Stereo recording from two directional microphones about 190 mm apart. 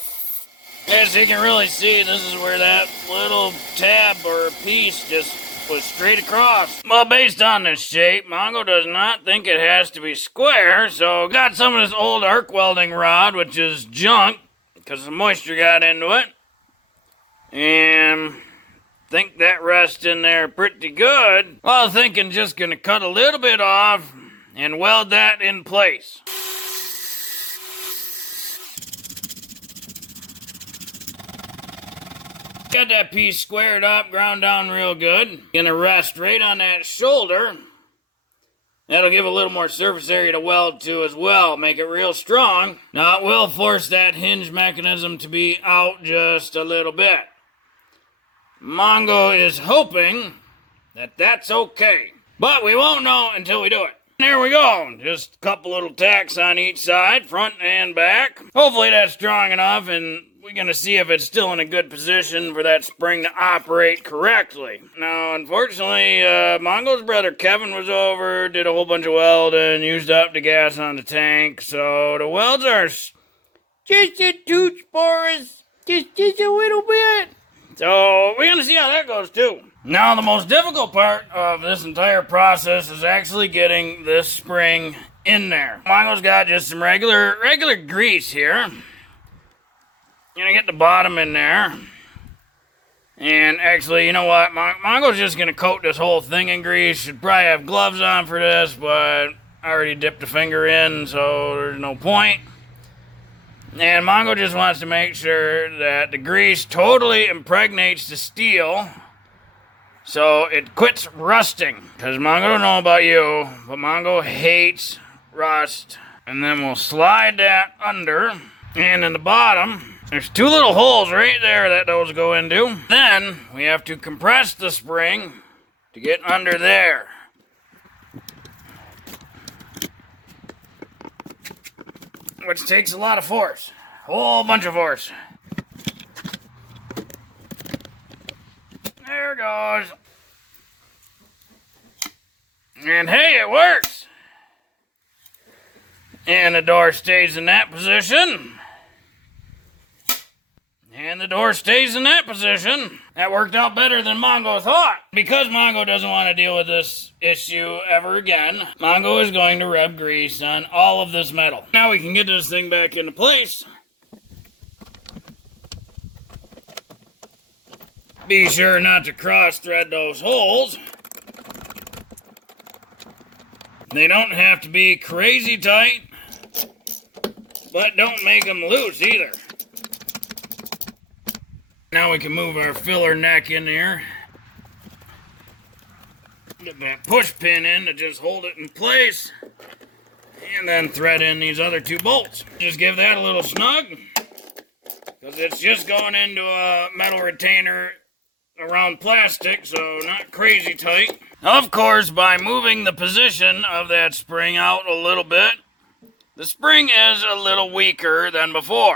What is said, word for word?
As you can really see, this is where that little tab or piece just was straight across. Well, based on this shape, Mongo does not think it has to be square, so got some of this old arc welding rod, which is junk, because the moisture got into it, and think that rests in there pretty good. Well, thinking just gonna cut a little bit off and weld that in place. Got that piece squared up, ground down real good. Gonna rest right on that shoulder. That'll give a little more surface area to weld to as well, make it real strong. Now it will force that hinge mechanism to be out just a little bit. Mongo is hoping that that's okay, but we won't know until we do it. There we go, just a couple little tacks on each side, front and back. Hopefully that's strong enough, and we're going to see if it's still in a good position for that spring to operate correctly. Now, unfortunately, uh, Mongo's brother Kevin was over, did a whole bunch of welding, used up the gas on the tank, so the welds are just a tooch porous, just, just a little bit. So, we're going to see how that goes, too. Now, the most difficult part of this entire process is actually getting this spring in there. Mongo's got just some regular, regular grease here. Gonna get the bottom in there. And actually, you know what? Mongo's just gonna coat this whole thing in grease. Should probably have gloves on for this, but I already dipped a finger in, so there's no point. And Mongo just wants to make sure that the grease totally impregnates the steel so it quits rusting. Because Mongo don't know about you, but Mongo hates rust. And then we'll slide that under. And in the bottom, there's two little holes right there that those go into. Then we have to compress the spring to get under there. Which takes a lot of force. A whole bunch of force. There it goes. And hey, it works. And the door stays in that position. And the door stays in that position. That worked out better than Mongo thought. Because Mongo doesn't want to deal with this issue ever again, Mongo is going to rub grease on all of this metal. Now we can get this thing back into place. Be sure not to cross-thread those holes. They don't have to be crazy tight, but don't make them loose either. Now we can move our filler neck in there. Get that push pin in to just hold it in place. And then thread in these other two bolts. Just give that a little snug, because it's just going into a metal retainer around plastic, so not crazy tight. Of course, by moving the position of that spring out a little bit, the spring is a little weaker than before.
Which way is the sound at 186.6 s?
45° left (ahead or behind).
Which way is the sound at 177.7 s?
45° left (ahead or behind).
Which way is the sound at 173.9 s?
45° left (ahead or behind).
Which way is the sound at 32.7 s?
25° left (ahead or behind).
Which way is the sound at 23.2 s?
5° left (ahead or behind).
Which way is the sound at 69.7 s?
10° left (ahead or behind).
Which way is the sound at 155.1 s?
35° left (ahead or behind).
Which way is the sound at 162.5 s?
35° left (ahead or behind).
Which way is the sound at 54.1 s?
10° left (ahead or behind).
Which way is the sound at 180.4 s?
35° left (ahead or behind).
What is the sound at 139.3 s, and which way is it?
Speech, 5° left (ahead or behind).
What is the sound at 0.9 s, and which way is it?
Speech, 30° left (ahead or behind).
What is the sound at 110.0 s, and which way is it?
Speech, centre (ahead or behind).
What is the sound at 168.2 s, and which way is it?
Speech, 45° left (ahead or behind).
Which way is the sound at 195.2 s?
45° left (ahead or behind).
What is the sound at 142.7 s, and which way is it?
Speech, 5° right (ahead or behind).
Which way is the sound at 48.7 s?
25° left (ahead or behind).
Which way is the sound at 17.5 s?
5° left (ahead or behind).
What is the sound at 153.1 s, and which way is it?
A man's voice, 15° right (ahead or behind).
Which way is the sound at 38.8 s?
25° left (ahead or behind).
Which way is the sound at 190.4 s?
50° left (ahead or behind).